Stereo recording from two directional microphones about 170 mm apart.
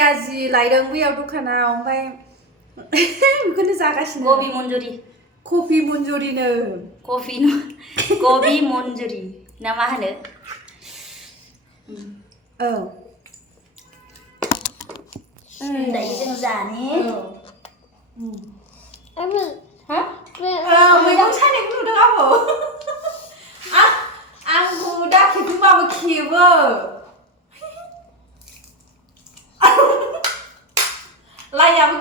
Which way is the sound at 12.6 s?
70° right (ahead or behind).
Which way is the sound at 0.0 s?
70° right (ahead or behind).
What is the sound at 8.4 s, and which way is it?
A woman's voice, centre (ahead or behind).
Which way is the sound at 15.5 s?
10° left (ahead or behind).